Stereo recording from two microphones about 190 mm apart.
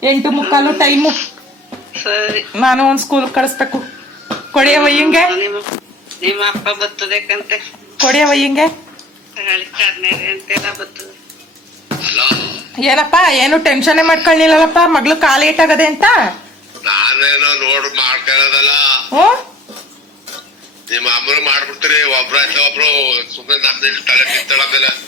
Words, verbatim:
ಎಂಟು ಮುಕ್ಕಾಲು ಟೈಮು. ಸರಿ, ನಾನು ಒಂದ್ ಸ್ಕೂಲ್ ಕಳಿಸ್ಬೇಕು. ಕೊಡಿಯವ ಹಿಂಗೆ ನಿಮ್ಮ ಅಪ್ಪ ಬರ್ತದಕ್ಕಂತೆ. ಕೊಡಿಯವ ಹಿಂಗೆ ಏನಪ್ಪ, ಏನು ಟೆನ್ಷನ್ ಮಾಡ್ಕೊಳ್ಳಿಲ್ಲಪ್ಪ ಮಗ್ಳು ಕಾಲು ಏಟಾಗದೆ ಅಂತ. ನಾನೇನೋ ನೋಡ್ ಮಾಡ್ಕೊಳ್ಳೋದಲ್ಲ, ನಿಮ್ಮ ಅಮ್ಮರು ಮಾಡ್ಬಿಡ್ತೀರಿ ಒಬ್ರ ಒಬ್ರು ಸುಮ್ಮನೆ ನಮ್ದು ತಲೆ ಕಿತ್ತಳೋದಿಲ್ಲ.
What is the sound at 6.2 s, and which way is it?
Speech, 30° right (ahead or behind).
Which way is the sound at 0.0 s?
20° right (ahead or behind).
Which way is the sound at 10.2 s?
5° right (ahead or behind).